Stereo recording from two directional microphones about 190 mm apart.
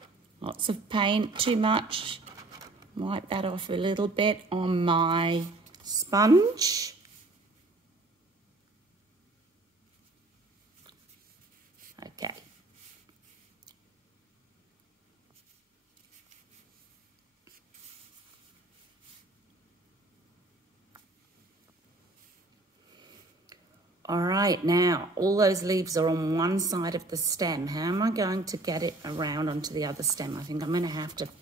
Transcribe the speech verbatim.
Lots of paint, too much. Wipe that off a little bit on my sponge. Okay. All right, now all those leaves are on one side of the stem. How am I going to get it around onto the other stem? I think I'm going to have to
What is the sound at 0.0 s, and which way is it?
Speech, 25° right (ahead or behind).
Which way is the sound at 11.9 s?
20° right (ahead or behind).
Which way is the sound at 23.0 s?
20° right (ahead or behind).